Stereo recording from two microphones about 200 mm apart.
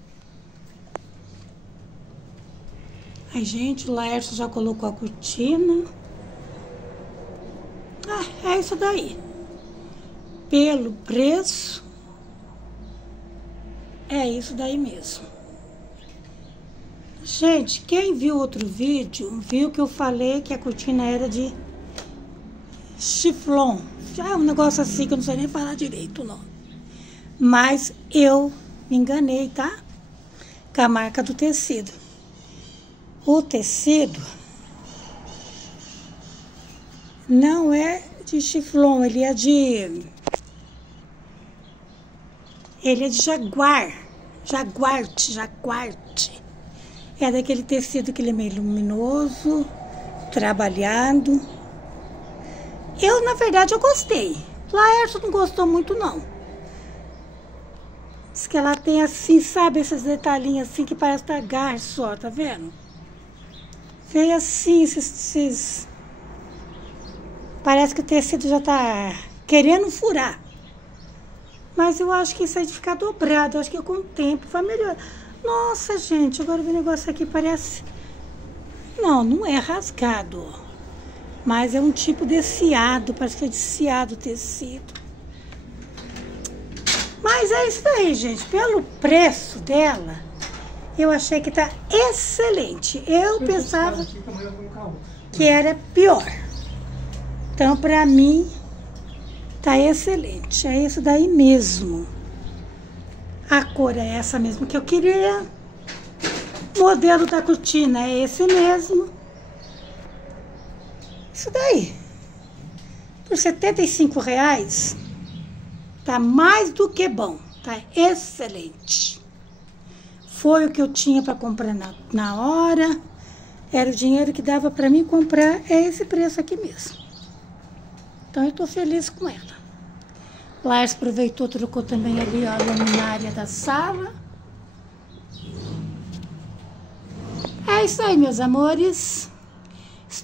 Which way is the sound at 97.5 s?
10° right (ahead or behind).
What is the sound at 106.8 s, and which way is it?
A woman's voice, 10° right (ahead or behind).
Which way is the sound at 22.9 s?
Centre (ahead or behind).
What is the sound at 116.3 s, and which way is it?
A woman's voice, centre (ahead or behind).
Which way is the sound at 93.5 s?
5° right (ahead or behind).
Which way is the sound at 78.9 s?
5° right (ahead or behind).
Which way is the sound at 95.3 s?
15° right (ahead or behind).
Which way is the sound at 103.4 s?
5° right (ahead or behind).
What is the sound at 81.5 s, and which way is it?
A woman's voice, 5° right (ahead or behind).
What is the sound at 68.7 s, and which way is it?
A woman's voice, 5° right (ahead or behind).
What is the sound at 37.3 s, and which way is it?
A woman's voice, centre (ahead or behind).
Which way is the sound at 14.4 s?
Centre (ahead or behind).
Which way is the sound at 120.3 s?
5° left (ahead or behind).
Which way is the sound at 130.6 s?
5° left (ahead or behind).